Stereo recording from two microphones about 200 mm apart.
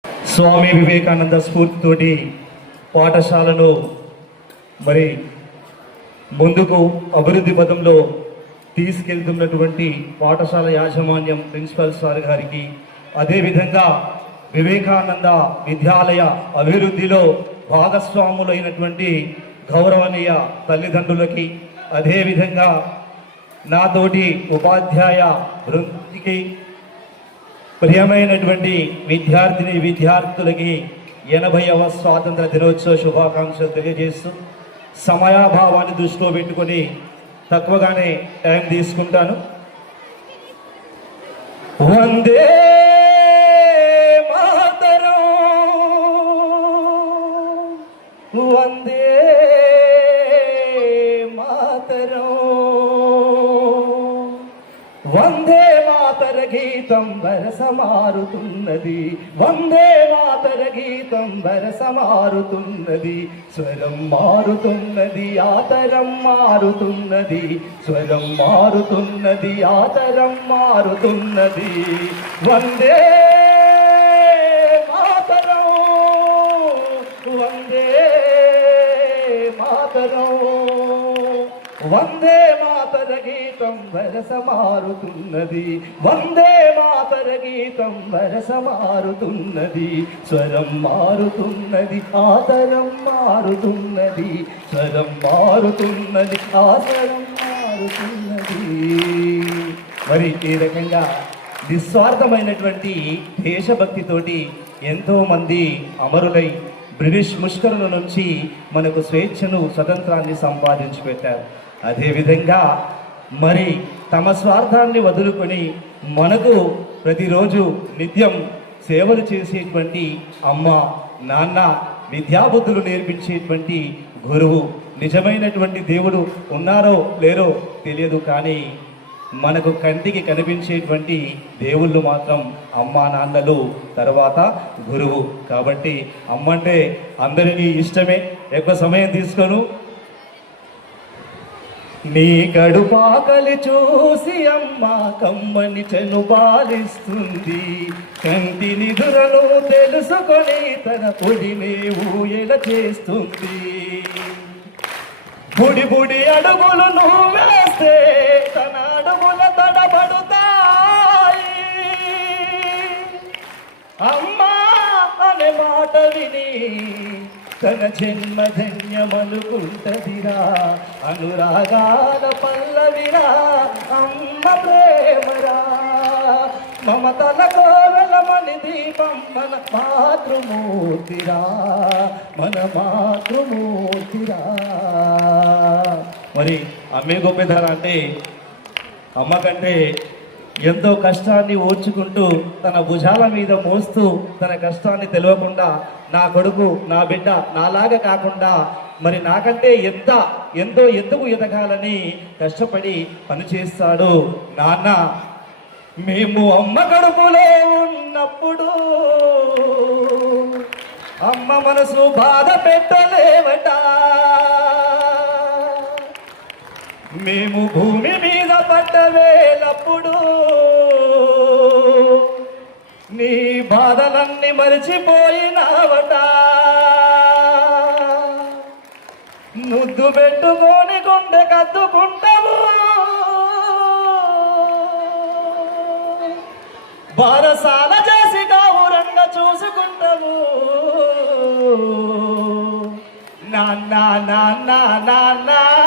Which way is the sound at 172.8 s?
60° left (ahead or behind).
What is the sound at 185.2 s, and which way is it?
Music, 60° left (ahead or behind).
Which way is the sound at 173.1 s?
60° left (ahead or behind).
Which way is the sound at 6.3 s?
60° left (ahead or behind).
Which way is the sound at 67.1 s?
60° left (ahead or behind).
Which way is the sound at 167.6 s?
60° left (ahead or behind).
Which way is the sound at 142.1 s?
60° left (ahead or behind).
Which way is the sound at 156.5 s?
60° left (ahead or behind).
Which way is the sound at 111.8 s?
60° left (ahead or behind).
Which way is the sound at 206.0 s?
60° left (ahead or behind).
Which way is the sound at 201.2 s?
60° left (ahead or behind).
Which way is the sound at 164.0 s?
60° left (ahead or behind).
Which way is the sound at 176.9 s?
60° left (ahead or behind).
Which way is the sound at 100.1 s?
60° left (ahead or behind).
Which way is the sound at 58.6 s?
60° left (ahead or behind).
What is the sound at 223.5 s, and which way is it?
Music, 60° left (ahead or behind).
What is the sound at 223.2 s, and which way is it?
A man's voice, 60° left (ahead or behind).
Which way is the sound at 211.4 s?
60° left (ahead or behind).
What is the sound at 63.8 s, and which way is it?
Speech, 60° left (ahead or behind).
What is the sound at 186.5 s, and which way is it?
A man's voice, 60° left (ahead or behind).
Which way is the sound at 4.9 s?
60° left (ahead or behind).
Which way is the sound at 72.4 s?
60° left (ahead or behind).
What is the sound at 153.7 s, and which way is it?
Choir, 60° left (ahead or behind).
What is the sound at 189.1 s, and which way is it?
A man's voice, 60° left (ahead or behind).